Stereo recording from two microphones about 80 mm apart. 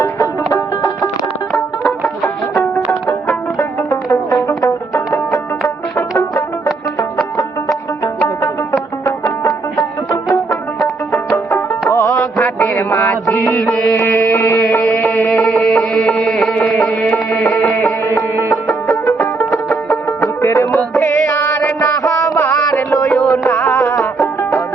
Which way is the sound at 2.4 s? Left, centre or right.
Left.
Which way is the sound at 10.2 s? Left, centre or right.
Left.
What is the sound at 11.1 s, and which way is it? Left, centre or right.
Banjo, left.